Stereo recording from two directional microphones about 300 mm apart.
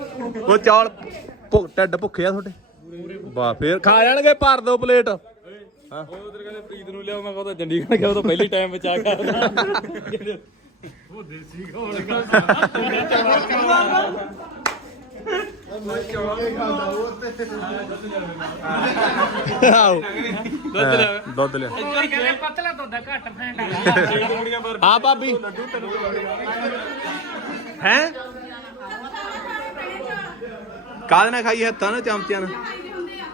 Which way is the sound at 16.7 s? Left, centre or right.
Centre.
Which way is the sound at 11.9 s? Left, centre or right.
Centre.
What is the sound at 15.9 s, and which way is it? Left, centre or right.
A man's voice, centre.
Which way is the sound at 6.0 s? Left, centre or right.
Centre.